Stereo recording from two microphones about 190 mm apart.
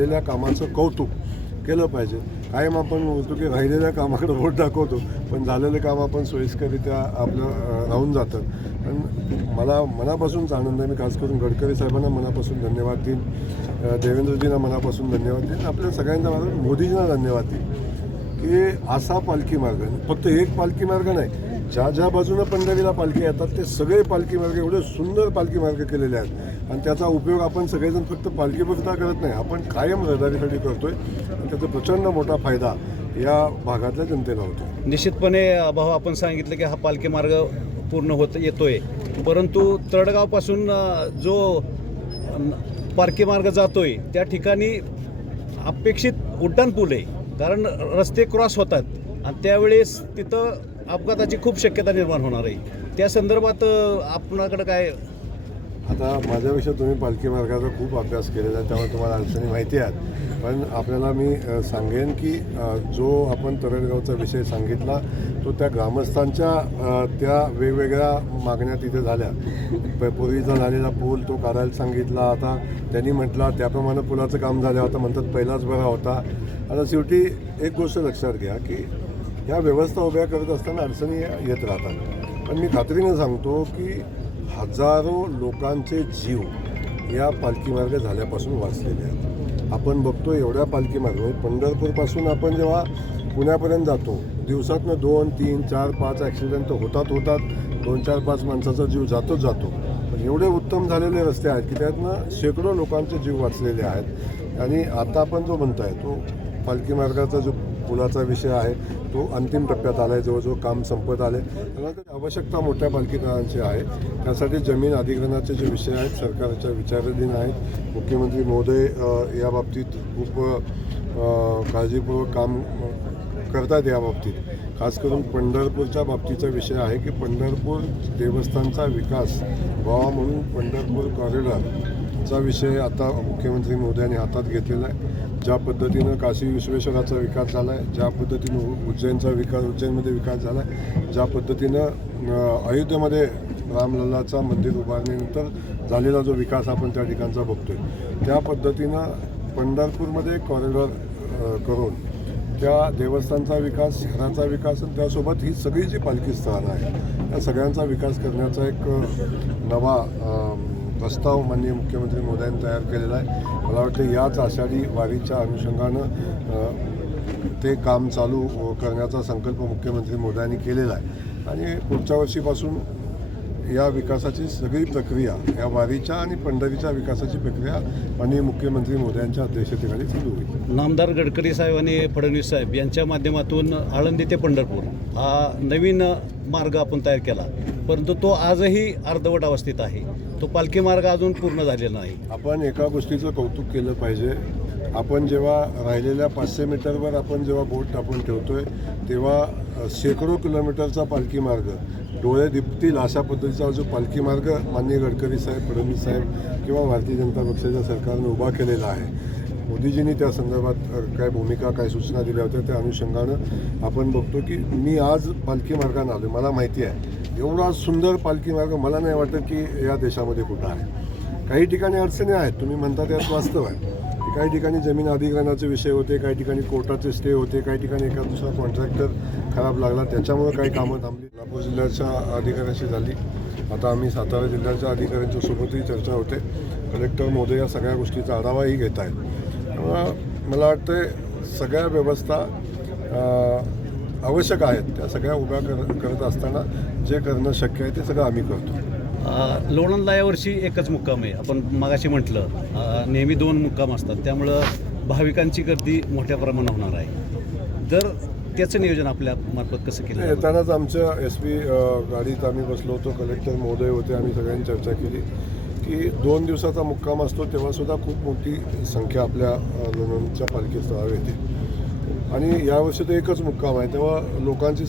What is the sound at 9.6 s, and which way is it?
Speech, 10° right (ahead or behind).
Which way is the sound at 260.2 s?
10° right (ahead or behind).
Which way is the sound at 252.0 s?
60° left (ahead or behind).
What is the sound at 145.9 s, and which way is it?
Speech, 10° right (ahead or behind).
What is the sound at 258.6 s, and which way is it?
Speech, 60° left (ahead or behind).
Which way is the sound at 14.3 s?
10° right (ahead or behind).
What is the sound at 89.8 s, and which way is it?
Speech, 10° right (ahead or behind).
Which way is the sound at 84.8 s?
15° right (ahead or behind).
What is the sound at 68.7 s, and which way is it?
Speech, 10° right (ahead or behind).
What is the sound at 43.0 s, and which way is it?
A man's voice, 60° left (ahead or behind).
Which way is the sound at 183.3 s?
60° left (ahead or behind).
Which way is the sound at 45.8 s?
60° left (ahead or behind).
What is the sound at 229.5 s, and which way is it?
Speech, 5° right (ahead or behind).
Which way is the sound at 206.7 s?
10° right (ahead or behind).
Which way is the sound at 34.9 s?
55° left (ahead or behind).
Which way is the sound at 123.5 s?
5° right (ahead or behind).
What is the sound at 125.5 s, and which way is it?
Speech, 10° right (ahead or behind).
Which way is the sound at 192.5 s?
5° right (ahead or behind).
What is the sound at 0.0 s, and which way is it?
Speech, 10° right (ahead or behind).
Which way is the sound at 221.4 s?
10° right (ahead or behind).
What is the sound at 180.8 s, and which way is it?
A man's voice, 60° left (ahead or behind).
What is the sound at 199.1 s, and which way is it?
A man's voice, 5° right (ahead or behind).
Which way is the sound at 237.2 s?
10° right (ahead or behind).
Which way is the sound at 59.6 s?
5° right (ahead or behind).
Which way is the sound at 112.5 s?
10° right (ahead or behind).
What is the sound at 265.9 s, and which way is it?
Speech, 5° right (ahead or behind).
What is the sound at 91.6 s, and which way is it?
Speech, 15° right (ahead or behind).